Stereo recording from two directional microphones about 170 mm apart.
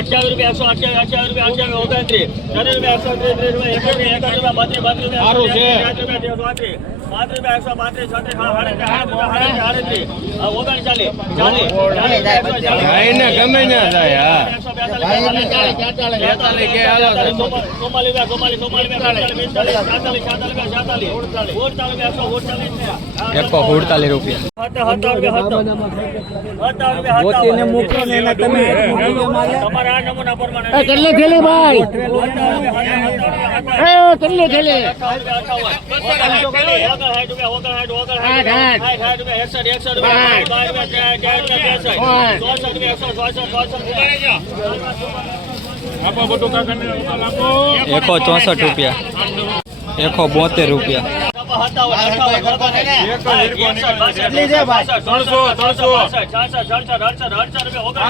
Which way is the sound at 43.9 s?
55° right (ahead or behind).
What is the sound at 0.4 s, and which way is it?
Speech, 30° right (ahead or behind).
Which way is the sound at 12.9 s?
65° right (ahead or behind).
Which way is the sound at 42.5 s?
45° right (ahead or behind).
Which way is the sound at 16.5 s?
80° right.